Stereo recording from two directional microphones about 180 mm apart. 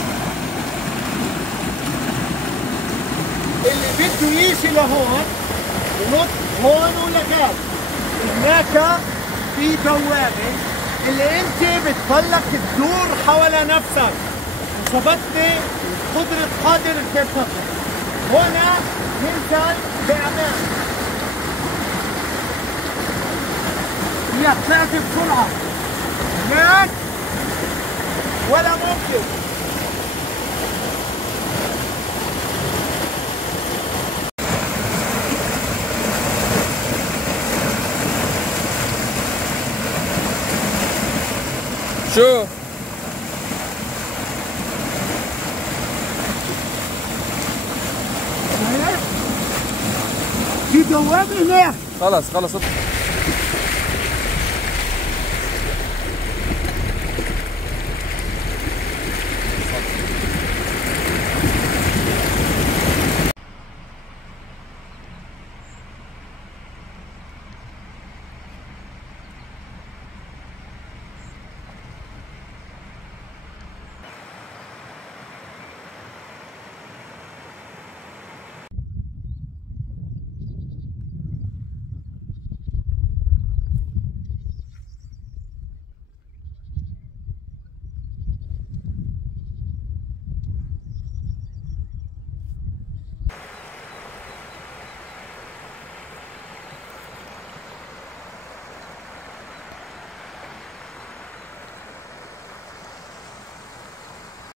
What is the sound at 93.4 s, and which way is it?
Vehicle, 5° left (ahead or behind).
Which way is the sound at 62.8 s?
35° left (ahead or behind).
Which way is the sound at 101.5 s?
15° left (ahead or behind).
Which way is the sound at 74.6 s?
Centre (ahead or behind).